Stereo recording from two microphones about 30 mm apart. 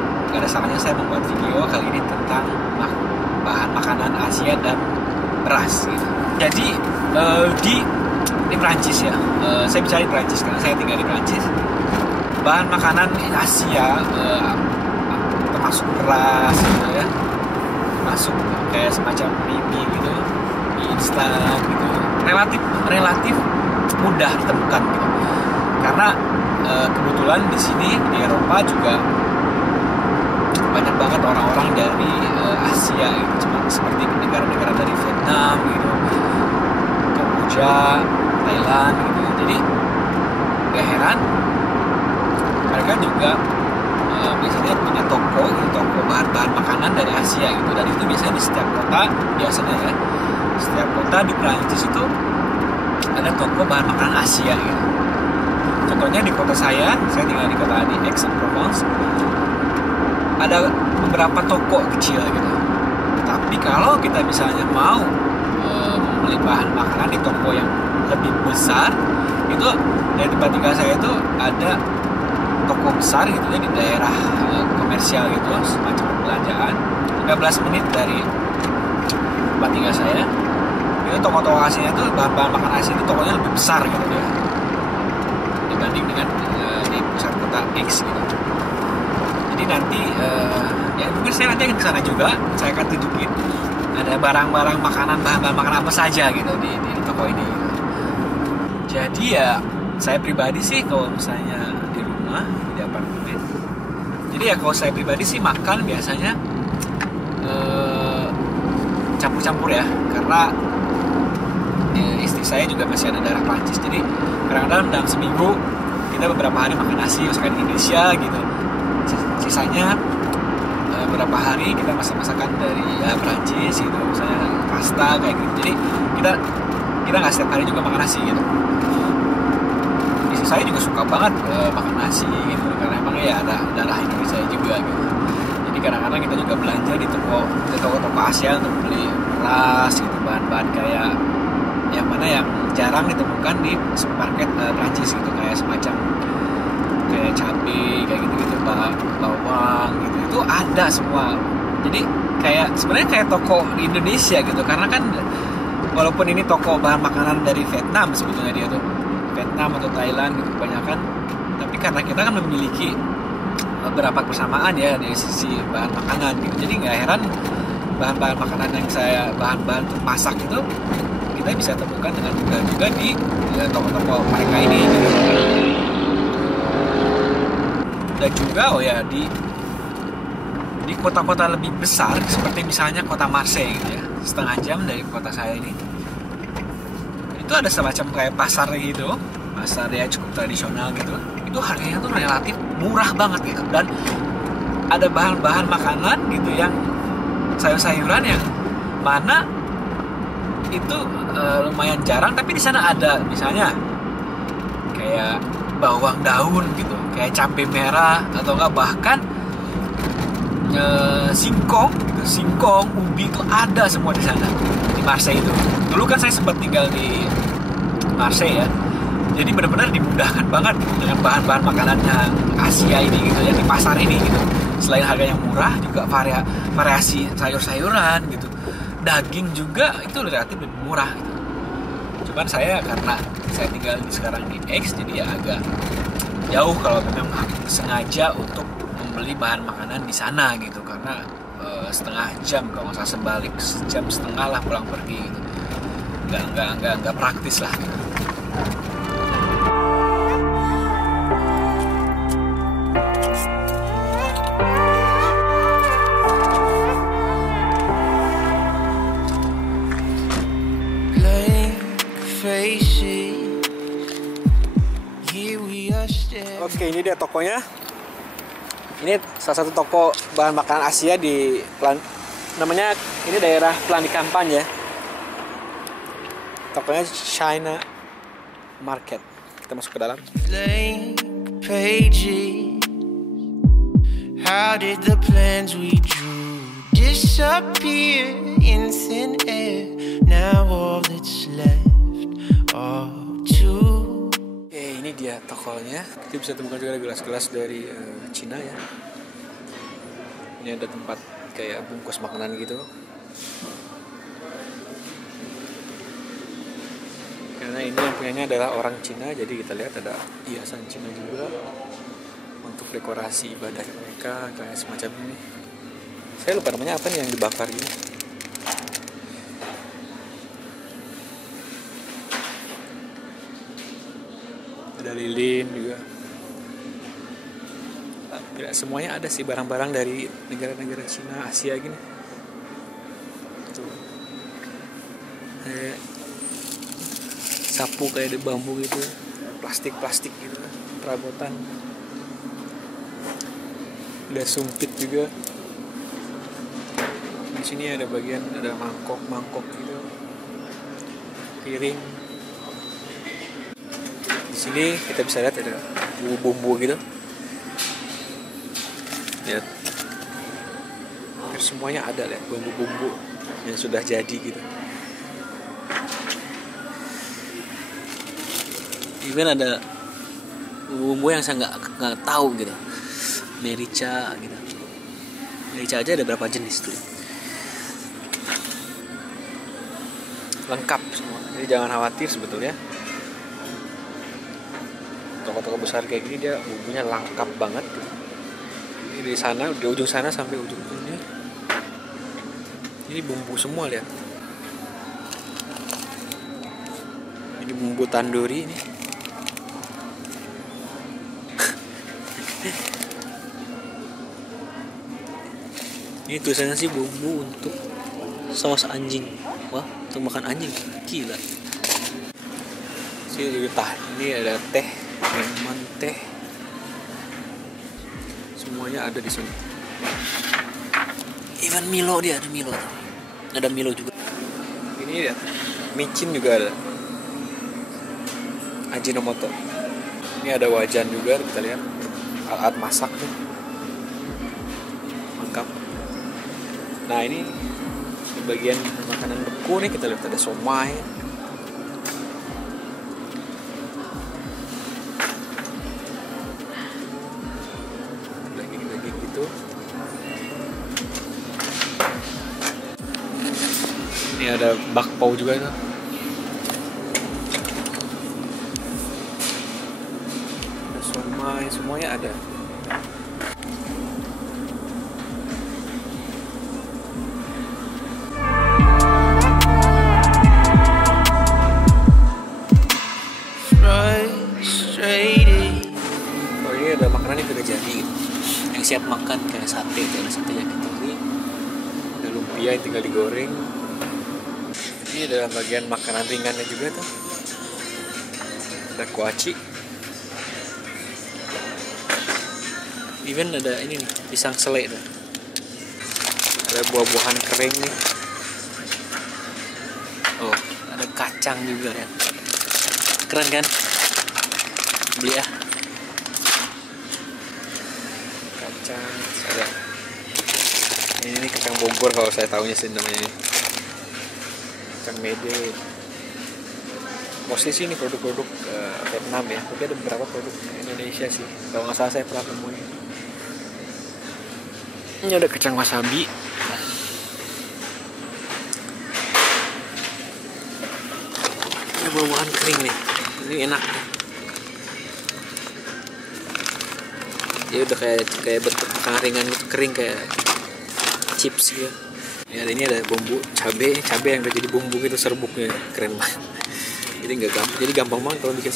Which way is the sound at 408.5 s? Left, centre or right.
Centre.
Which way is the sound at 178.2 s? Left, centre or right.
Centre.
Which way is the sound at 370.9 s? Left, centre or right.
Centre.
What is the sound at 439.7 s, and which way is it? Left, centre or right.
Speech, centre.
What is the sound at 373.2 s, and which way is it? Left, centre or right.
Speech, centre.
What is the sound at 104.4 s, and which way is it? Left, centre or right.
Speech, centre.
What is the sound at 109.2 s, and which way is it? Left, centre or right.
Speech, centre.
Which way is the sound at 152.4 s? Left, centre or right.
Centre.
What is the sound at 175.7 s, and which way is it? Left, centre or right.
Vehicle, centre.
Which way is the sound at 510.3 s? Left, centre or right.
Centre.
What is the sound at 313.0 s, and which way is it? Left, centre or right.
Speech, centre.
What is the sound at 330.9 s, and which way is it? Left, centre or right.
Speech, centre.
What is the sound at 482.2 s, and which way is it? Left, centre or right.
Speech, centre.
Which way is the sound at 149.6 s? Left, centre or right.
Centre.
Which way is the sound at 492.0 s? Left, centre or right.
Right.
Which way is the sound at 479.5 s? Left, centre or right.
Centre.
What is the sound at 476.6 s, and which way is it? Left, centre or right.
Vehicle, centre.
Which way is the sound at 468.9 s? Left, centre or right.
Centre.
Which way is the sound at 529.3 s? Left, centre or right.
Left.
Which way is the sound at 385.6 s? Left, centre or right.
Right.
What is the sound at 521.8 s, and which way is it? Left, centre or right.
Speech, right.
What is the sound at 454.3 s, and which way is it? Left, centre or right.
Speech, centre.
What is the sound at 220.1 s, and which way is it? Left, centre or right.
Speech, centre.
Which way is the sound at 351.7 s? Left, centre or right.
Centre.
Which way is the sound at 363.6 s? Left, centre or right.
Right.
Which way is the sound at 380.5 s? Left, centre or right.
Centre.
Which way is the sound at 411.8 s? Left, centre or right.
Centre.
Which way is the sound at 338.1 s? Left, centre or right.
Centre.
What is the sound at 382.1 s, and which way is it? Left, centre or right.
Speech, right.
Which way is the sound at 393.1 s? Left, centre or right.
Centre.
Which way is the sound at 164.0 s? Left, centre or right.
Centre.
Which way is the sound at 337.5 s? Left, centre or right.
Centre.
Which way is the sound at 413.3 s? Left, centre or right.
Centre.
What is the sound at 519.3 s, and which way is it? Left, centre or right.
Speech, right.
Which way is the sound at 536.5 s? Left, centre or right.
Centre.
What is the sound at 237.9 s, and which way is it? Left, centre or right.
Speech, centre.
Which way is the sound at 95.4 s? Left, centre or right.
Centre.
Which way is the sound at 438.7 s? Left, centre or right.
Right.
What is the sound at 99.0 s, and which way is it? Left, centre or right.
Speech, centre.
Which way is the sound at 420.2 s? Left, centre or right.
Right.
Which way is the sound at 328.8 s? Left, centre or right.
Centre.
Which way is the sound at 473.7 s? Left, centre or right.
Centre.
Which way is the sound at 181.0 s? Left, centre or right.
Right.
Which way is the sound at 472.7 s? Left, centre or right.
Centre.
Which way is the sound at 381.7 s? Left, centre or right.
Centre.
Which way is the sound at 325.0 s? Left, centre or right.
Centre.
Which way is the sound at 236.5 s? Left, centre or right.
Right.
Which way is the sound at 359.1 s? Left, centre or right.
Centre.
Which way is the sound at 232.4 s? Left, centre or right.
Centre.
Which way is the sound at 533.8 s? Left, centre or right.
Centre.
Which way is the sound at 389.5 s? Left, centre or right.
Centre.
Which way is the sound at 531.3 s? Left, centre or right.
Centre.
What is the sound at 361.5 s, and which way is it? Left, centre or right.
Speech, centre.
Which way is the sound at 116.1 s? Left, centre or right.
Right.